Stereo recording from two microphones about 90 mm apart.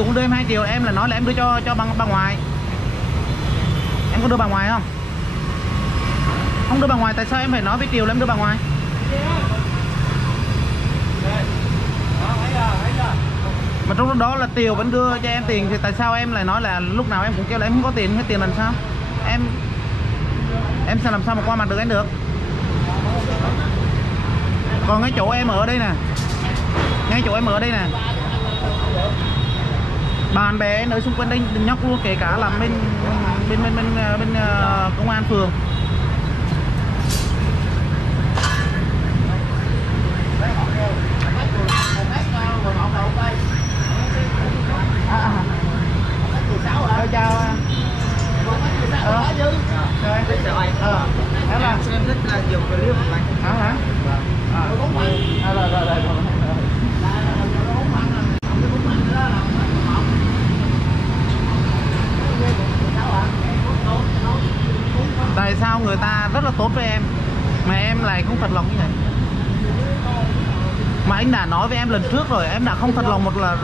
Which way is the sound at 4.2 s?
20° left (ahead or behind).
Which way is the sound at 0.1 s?
20° left (ahead or behind).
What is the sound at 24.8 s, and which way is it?
Speech, 20° left (ahead or behind).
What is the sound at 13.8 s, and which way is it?
Speech, 15° left (ahead or behind).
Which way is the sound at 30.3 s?
15° left (ahead or behind).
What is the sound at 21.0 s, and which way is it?
Speech, 15° left (ahead or behind).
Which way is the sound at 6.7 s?
15° left (ahead or behind).